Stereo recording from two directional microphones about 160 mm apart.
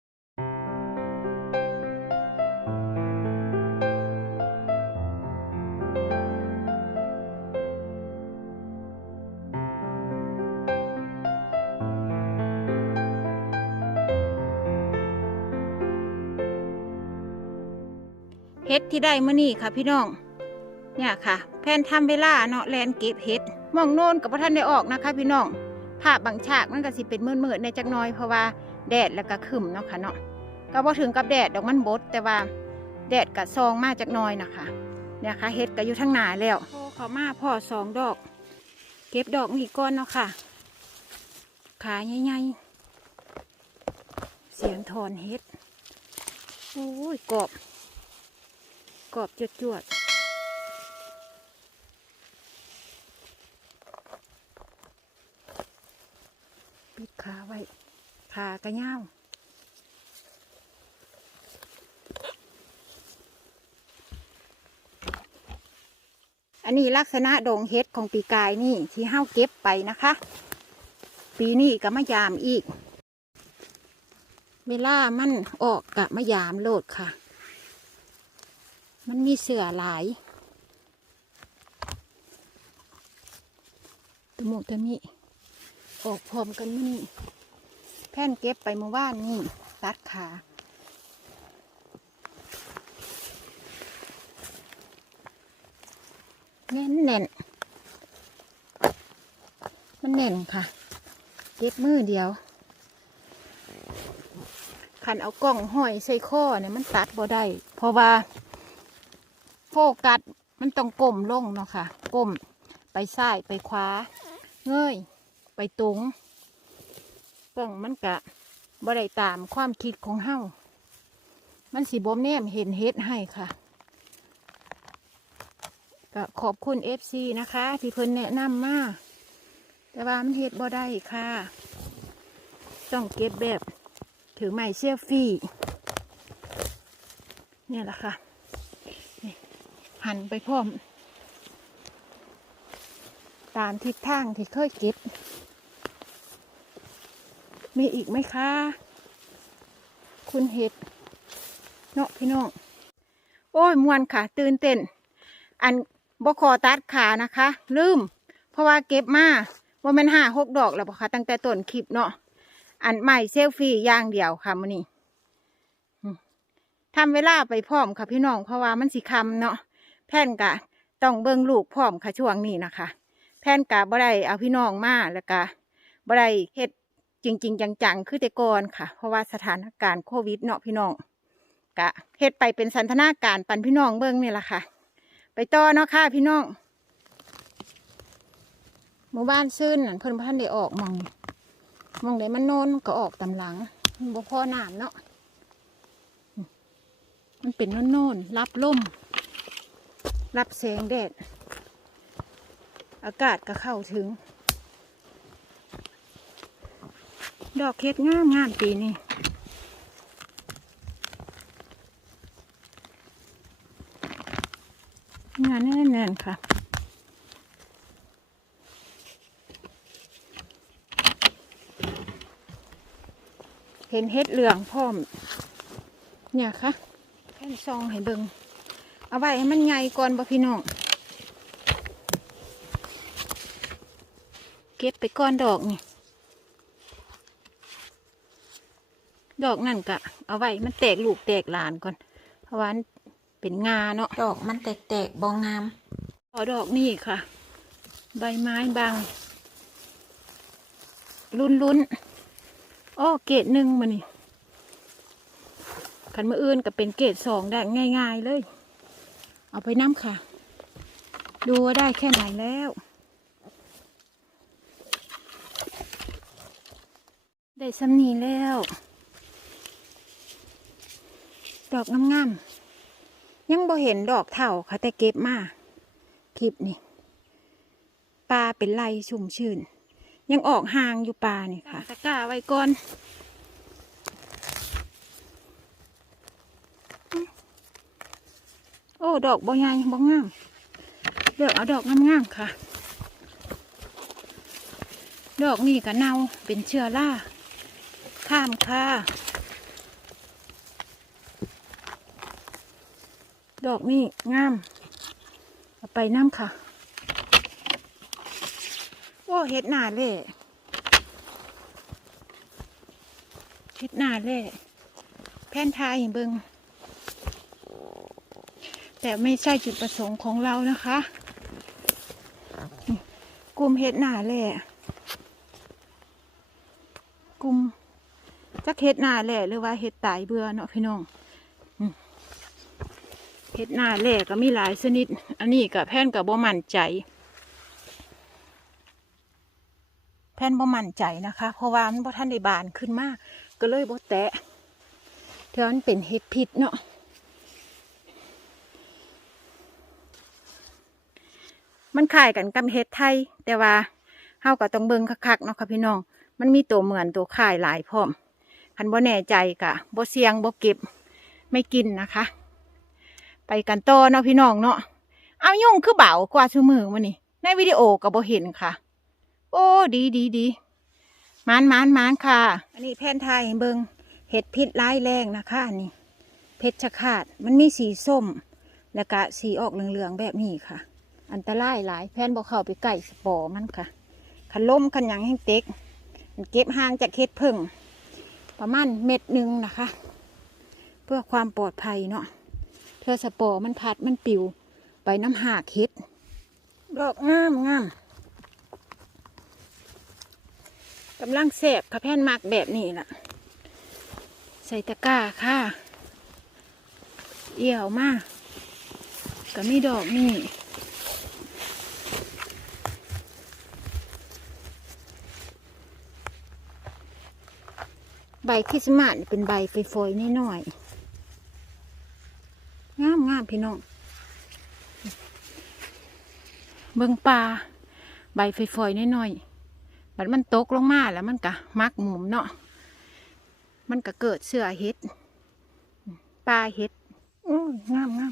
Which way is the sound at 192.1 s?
25° right (ahead or behind).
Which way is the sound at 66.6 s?
20° right (ahead or behind).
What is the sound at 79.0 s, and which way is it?
Speech, 30° right (ahead or behind).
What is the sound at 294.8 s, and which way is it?
Clip-clop, 5° right (ahead or behind).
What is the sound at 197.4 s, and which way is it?
Speech, 30° right (ahead or behind).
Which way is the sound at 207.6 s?
15° right (ahead or behind).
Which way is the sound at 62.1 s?
30° right (ahead or behind).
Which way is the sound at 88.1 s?
20° right (ahead or behind).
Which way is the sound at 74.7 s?
25° right (ahead or behind).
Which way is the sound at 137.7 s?
10° right (ahead or behind).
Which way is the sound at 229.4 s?
35° right (ahead or behind).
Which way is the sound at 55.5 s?
10° right (ahead or behind).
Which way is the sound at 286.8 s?
5° right (ahead or behind).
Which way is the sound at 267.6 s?
10° right (ahead or behind).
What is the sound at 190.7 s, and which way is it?
Speech, 15° right (ahead or behind).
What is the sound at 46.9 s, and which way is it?
Speech, 15° right (ahead or behind).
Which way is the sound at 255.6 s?
10° right (ahead or behind).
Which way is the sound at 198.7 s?
45° right (ahead or behind).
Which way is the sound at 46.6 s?
Centre (ahead or behind).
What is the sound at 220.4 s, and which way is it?
Vehicle, 60° right (ahead or behind).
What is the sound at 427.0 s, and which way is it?
Speech, 10° right (ahead or behind).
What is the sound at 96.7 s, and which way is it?
Speech, 25° right (ahead or behind).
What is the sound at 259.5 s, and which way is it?
Speech, 25° right (ahead or behind).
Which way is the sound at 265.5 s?
85° right.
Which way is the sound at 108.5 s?
15° right (ahead or behind).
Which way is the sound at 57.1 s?
15° right (ahead or behind).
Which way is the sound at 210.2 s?
10° right (ahead or behind).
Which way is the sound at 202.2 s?
15° right (ahead or behind).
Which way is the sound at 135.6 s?
Centre (ahead or behind).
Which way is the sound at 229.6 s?
10° right (ahead or behind).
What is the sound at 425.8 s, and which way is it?
Vehicle, 60° right (ahead or behind).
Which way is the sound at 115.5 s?
25° right (ahead or behind).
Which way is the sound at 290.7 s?
90° right.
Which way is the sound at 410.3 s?
40° right (ahead or behind).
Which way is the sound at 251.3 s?
5° right (ahead or behind).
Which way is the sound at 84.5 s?
25° right (ahead or behind).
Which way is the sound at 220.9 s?
60° right (ahead or behind).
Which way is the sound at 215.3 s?
10° right (ahead or behind).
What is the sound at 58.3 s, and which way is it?
Speech, 15° right (ahead or behind).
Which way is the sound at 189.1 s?
25° right (ahead or behind).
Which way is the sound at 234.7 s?
Centre (ahead or behind).